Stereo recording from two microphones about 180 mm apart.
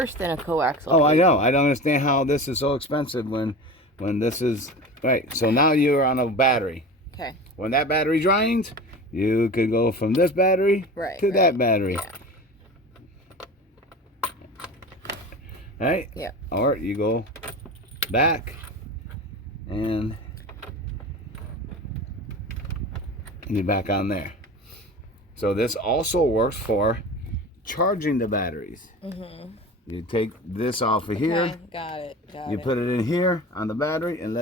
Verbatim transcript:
worse than a coaxial. Oh, I know. I don't understand how this is so expensive when, when this is right. So now you're on a battery. Okay. When that battery drains, you could go from this battery right, to right. that battery. Yeah. Right? Yeah. Or you go back and you're back on there. So this also works for charging the batteries. Mm-hmm. You take this off of okay, here. Got it. Got you it. put it in here on the battery and let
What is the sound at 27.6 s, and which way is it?
Speech, 50° left (ahead or behind).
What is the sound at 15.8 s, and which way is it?
Speech, 50° left (ahead or behind).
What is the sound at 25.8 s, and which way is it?
Speech, 55° left (ahead or behind).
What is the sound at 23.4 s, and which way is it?
Speech, 50° left (ahead or behind).